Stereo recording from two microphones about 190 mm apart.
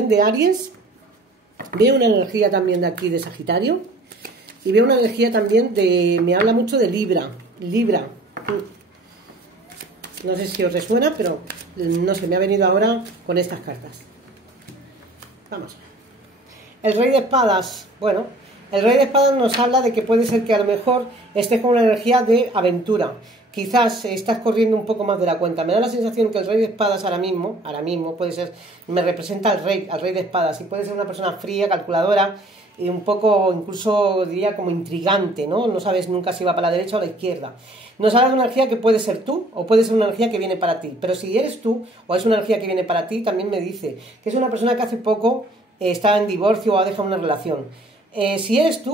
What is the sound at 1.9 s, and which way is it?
Speech, 65° right (ahead or behind).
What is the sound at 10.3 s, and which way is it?
Speech, 55° right (ahead or behind).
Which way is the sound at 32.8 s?
30° right (ahead or behind).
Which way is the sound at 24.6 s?
30° right (ahead or behind).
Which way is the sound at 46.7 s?
25° right (ahead or behind).